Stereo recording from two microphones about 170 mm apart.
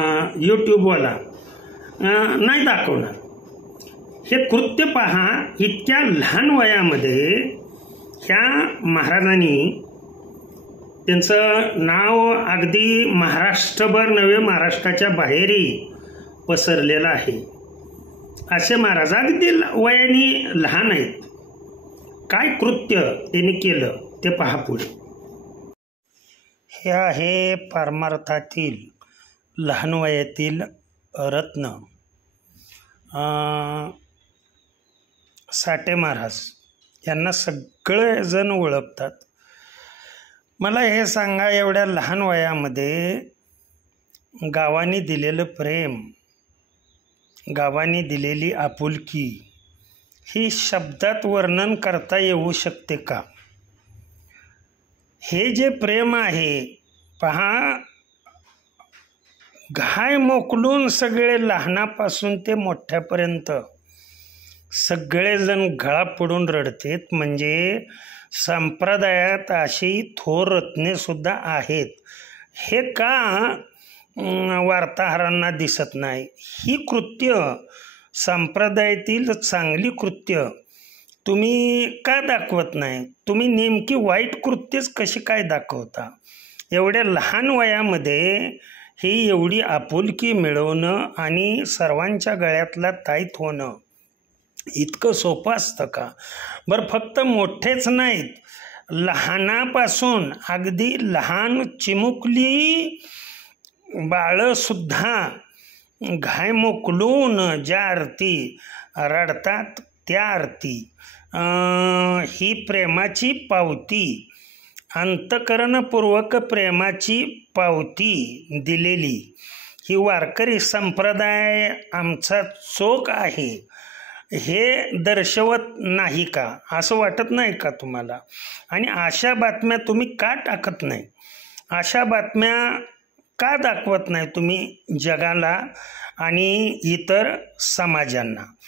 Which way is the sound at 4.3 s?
10° left (ahead or behind).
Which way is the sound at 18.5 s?
15° left (ahead or behind).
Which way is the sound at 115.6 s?
15° right (ahead or behind).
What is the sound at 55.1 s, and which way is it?
A man's voice, 15° right (ahead or behind).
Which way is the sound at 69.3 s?
10° right (ahead or behind).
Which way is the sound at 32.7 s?
15° right (ahead or behind).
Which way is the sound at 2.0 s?
10° left (ahead or behind).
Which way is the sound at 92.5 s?
15° right (ahead or behind).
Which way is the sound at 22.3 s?
15° left (ahead or behind).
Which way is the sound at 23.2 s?
15° left (ahead or behind).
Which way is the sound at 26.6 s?
25° right (ahead or behind).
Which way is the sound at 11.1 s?
10° left (ahead or behind).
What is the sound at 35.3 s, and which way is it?
Speech, 15° right (ahead or behind).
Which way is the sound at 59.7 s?
10° right (ahead or behind).